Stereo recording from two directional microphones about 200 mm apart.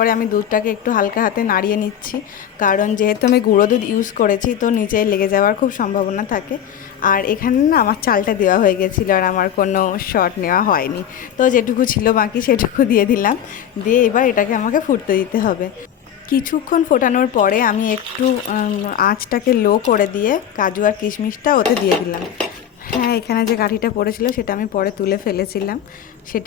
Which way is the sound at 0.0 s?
45° left (ahead or behind).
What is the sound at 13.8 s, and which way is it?
A woman's voice, 40° left (ahead or behind).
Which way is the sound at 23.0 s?
50° left (ahead or behind).